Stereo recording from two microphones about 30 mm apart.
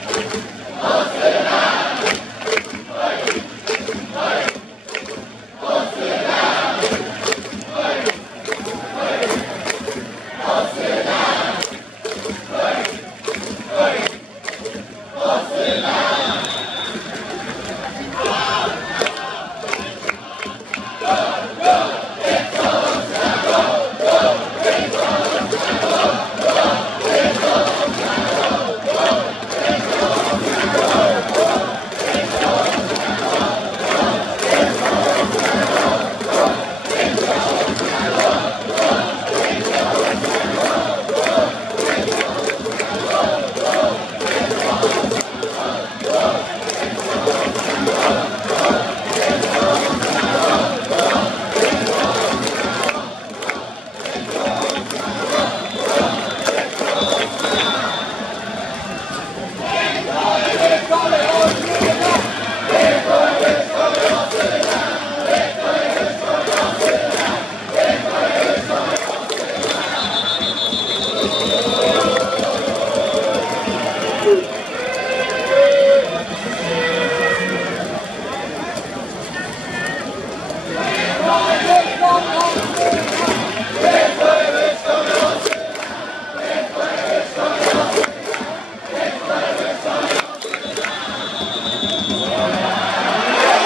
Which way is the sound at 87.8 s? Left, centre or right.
Right.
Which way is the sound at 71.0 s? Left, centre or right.
Centre.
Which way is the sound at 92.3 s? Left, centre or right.
Centre.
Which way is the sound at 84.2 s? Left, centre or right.
Centre.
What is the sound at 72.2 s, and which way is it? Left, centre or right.
Music, left.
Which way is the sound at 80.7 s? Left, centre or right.
Centre.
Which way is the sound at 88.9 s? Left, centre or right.
Centre.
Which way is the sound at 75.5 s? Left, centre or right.
Right.